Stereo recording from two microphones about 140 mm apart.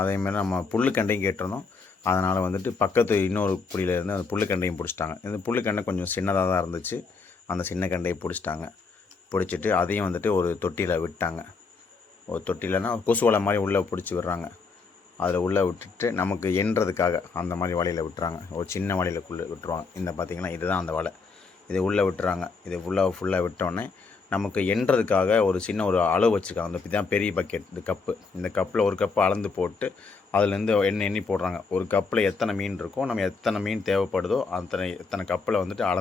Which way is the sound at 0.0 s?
15° left (ahead or behind).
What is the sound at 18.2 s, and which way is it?
Speech, 30° left (ahead or behind).